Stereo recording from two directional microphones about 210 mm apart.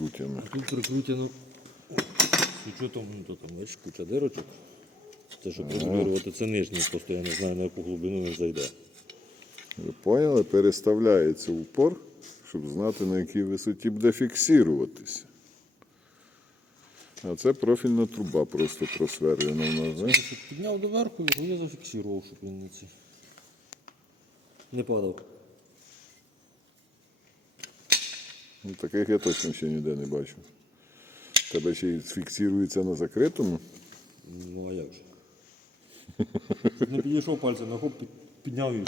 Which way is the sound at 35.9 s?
25° right (ahead or behind).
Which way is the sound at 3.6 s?
50° right (ahead or behind).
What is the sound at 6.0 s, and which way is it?
Speech, 40° right (ahead or behind).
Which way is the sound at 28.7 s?
15° right (ahead or behind).